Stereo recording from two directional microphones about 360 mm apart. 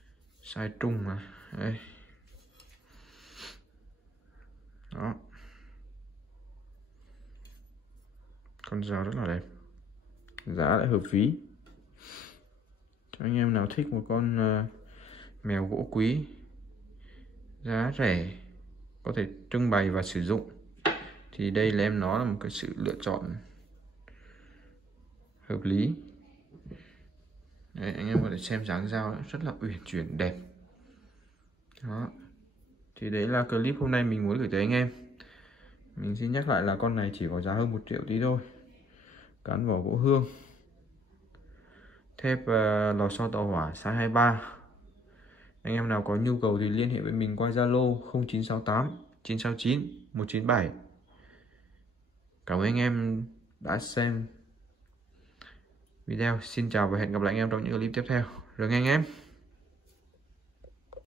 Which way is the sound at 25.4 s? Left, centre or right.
Centre.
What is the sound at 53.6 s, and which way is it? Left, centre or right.
Speech, centre.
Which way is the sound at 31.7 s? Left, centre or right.
Centre.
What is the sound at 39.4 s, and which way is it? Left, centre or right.
Speech, centre.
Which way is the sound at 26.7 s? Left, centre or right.
Centre.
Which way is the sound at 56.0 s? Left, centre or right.
Centre.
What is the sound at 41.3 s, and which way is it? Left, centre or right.
Speech, centre.